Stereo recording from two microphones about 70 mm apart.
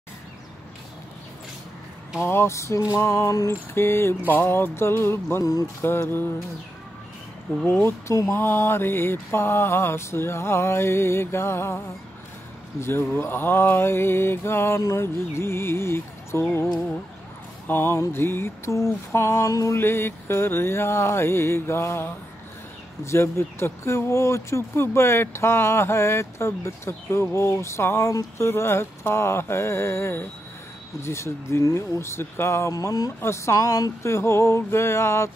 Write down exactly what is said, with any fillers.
आसमान के बादल बनकर वो तुम्हारे पास आएगा, जब आएगा नजदीक तो आंधी तूफान लेकर आएगा। जब तक वो चुप बैठा है तब तक वो शांत रहता है, जिस दिन उसका मन अशांत हो गया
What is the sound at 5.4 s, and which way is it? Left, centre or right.
Speech, left.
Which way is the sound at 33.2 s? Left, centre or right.
Left.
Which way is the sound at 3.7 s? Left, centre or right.
Left.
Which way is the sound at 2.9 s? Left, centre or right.
Left.